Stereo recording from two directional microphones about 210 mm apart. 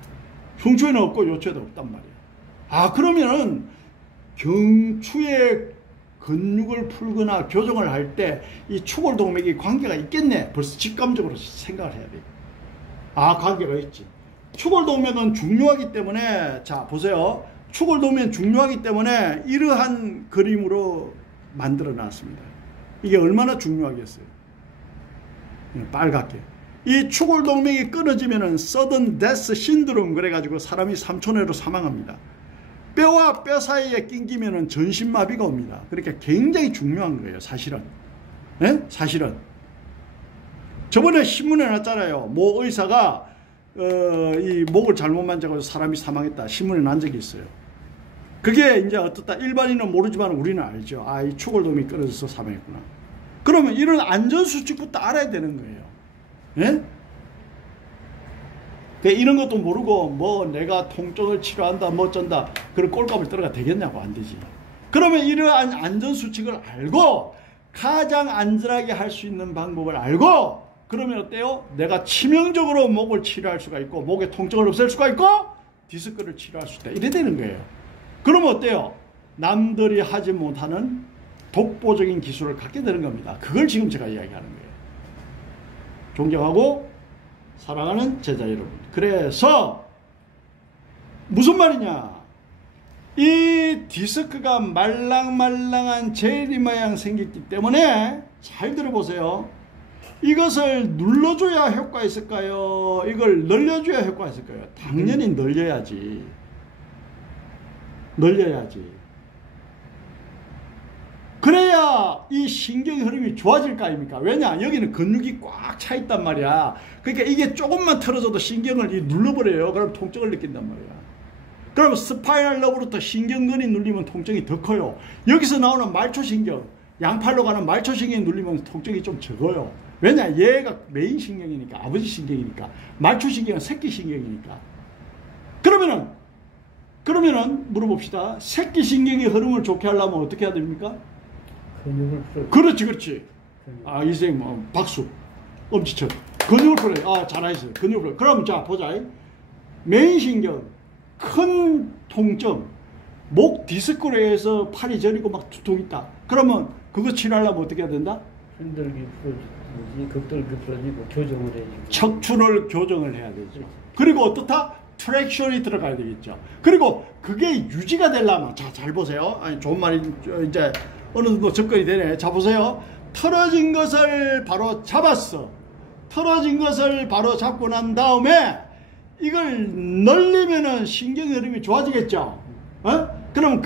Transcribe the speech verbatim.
흉추에는 없고 요추에도 없단 말이에요. 아, 그러면은 경추의 근육을 풀거나 교정을 할 때 이 추골동맥이 관계가 있겠네. 벌써 직감적으로 생각을 해야 돼요. 아, 관계가 있지. 추골동맥은 중요하기 때문에, 자 보세요. 추골동맥은 중요하기 때문에 이러한 그림으로 만들어 놨습니다. 이게 얼마나 중요하겠어요. 빨갛게. 이 추골동맥이 끊어지면은 서든 데스 신드롬 그래가지고 사람이 삼천회로 사망합니다. 뼈와 뼈 사이에 낑기면은 전신마비가 옵니다. 그러니까 굉장히 중요한 거예요, 사실은. 네? 사실은. 저번에 신문에 났잖아요. 모 의사가 어, 이 목을 잘못 만져가지고 사람이 사망했다. 신문에 난 적이 있어요. 그게 이제 어떻다. 일반인은 모르지만 우리는 알죠. 아, 이 추골동맥이 끊어져서 사망했구나. 그러면 이런 안전수칙부터 알아야 되는 거예요. 예? 이런 것도 모르고 뭐 내가 통증을 치료한다 뭐 어쩐다 그런 꼴값을 들어가 되겠냐고. 안 되지. 그러면 이러한 안전수칙을 알고 가장 안전하게 할 수 있는 방법을 알고 그러면 어때요? 내가 치명적으로 목을 치료할 수가 있고 목의 통증을 없앨 수가 있고 디스크를 치료할 수 있다. 이래 되는 거예요. 그러면 어때요? 남들이 하지 못하는 독보적인 기술을 갖게 되는 겁니다. 그걸 지금 제가 이야기하는 거예요. 존경하고 사랑하는 제자 여러분. 그래서 무슨 말이냐? 이 디스크가 말랑말랑한 젤리 모양 생겼기 때문에 잘 들어보세요. 이것을 눌러줘야 효과가 있을까요? 이걸 늘려줘야 효과가 있을까요? 당연히 늘려야지. 늘려야지. 그래야 이 신경 흐름이 좋아질 거 아닙니까? 왜냐? 여기는 근육이 꽉 차 있단 말이야. 그러니까 이게 조금만 틀어져도 신경을 눌러버려요. 그럼 통증을 느낀단 말이야. 그럼 스파이널 러브부터 신경근이 눌리면 통증이 더 커요. 여기서 나오는 말초신경, 양팔로 가는 말초신경이 눌리면 통증이 좀 적어요. 왜냐? 얘가 메인 신경이니까, 아버지 신경이니까. 말초신경은 새끼 신경이니까. 그러면은, 그러면은 물어봅시다. 새끼 신경의 흐름을 좋게 하려면 어떻게 해야 됩니까? 근육을 풀어. 그렇지, 그렇지. 근육. 아, 이 선생님, 어, 박수. 엄지척. 근육을 풀어요. 아, 잘하셨어요. 근육을 풀어요. 그럼 자, 보자. 메인 신경, 큰 통증, 목 디스크로 해서 팔이 저리고 막 두통 있다. 그러면 그거 치료하려면 어떻게 해야 된다? 흔들기 풀어주지, 극들기 풀어주고 교정을 해야지. 척추를 교정을 해야 되죠. 그리고 어떻다? 트랙션이 들어가야 되겠죠. 그리고 그게 유지가 되려면, 자, 잘 보세요. 아니, 좋은 말이 이제 어느 정도 접근이 되네. 자, 보세요. 틀어진 것을 바로 잡았어. 틀어진 것을 바로 잡고 난 다음에 이걸 늘리면은 신경 흐름이 좋아지겠죠. 어? 그럼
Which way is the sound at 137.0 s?
35° right (ahead or behind).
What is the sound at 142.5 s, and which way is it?
A man's voice, 35° right (ahead or behind).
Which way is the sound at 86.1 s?
35° right (ahead or behind).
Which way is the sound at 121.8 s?
45° right (ahead or behind).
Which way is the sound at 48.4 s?
50° right (ahead or behind).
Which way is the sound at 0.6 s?
30° right (ahead or behind).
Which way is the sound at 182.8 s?
30° right (ahead or behind).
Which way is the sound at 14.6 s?
30° right (ahead or behind).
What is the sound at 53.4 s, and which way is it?
A man's voice, 50° right (ahead or behind).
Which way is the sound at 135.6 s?
40° right (ahead or behind).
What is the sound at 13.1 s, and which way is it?
A man's voice, 35° right (ahead or behind).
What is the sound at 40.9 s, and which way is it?
Speech, 45° right (ahead or behind).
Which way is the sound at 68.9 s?
35° right (ahead or behind).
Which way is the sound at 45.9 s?
45° right (ahead or behind).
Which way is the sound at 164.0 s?
40° right (ahead or behind).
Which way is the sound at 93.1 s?
40° right (ahead or behind).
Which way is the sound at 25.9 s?
50° right (ahead or behind).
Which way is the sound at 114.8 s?
45° right (ahead or behind).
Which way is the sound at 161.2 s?
45° left (ahead or behind).